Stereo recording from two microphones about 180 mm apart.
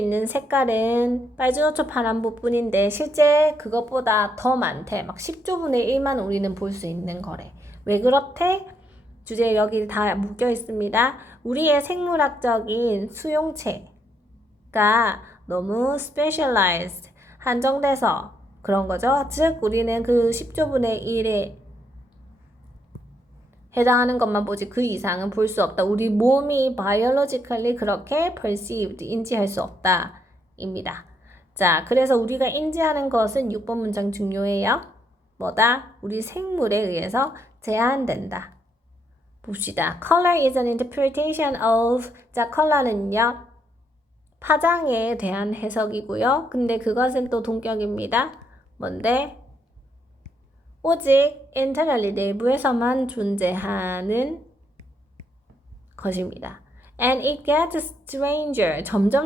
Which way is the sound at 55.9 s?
10° right (ahead or behind).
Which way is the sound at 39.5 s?
10° right (ahead or behind).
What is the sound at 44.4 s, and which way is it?
A woman's voice, 10° right (ahead or behind).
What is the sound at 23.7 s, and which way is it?
A woman's voice, 15° right (ahead or behind).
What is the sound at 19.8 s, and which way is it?
A woman's voice, 15° right (ahead or behind).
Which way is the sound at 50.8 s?
10° right (ahead or behind).